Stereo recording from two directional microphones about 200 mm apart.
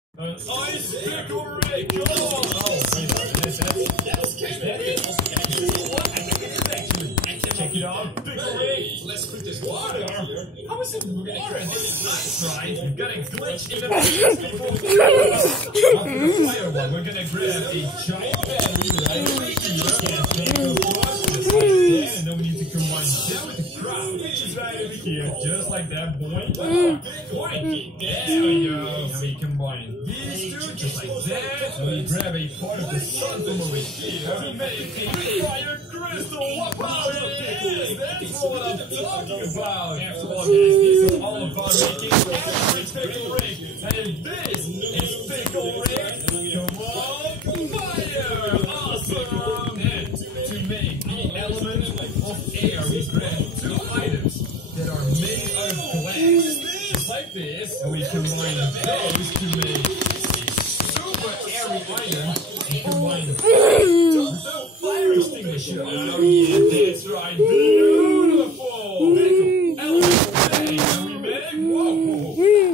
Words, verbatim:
Ice Pickle Rick, come on! Check it out, Pickle Rick! Let's put this water! How is it water? This is nice, right? We've got a glitch in the After the fire one, we're gonna grab a giant battery, right? Get Pickle across this right there, and then we need to combine that with the crop, which is right over here, just like that, boy. Boy, there we go. We combine these two, just like that. And we grab a part of the sun from over here to make a fire crystal. What power it is! That's what I'm talking about. After all, guys, this is all about making every Pickle Rick. And this is Pickle Rick. Come on, fire! Awesome! And to make the element of air, we grab two items that are made out of glass. Just like this, and we combine those to make a super airy item and combine the fire extinguisher. Oh yeah, that's right, beautiful! Pickle element of air, and we make, whoa!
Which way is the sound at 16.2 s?
20° left (ahead or behind).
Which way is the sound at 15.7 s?
Centre (ahead or behind).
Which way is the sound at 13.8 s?
5° left (ahead or behind).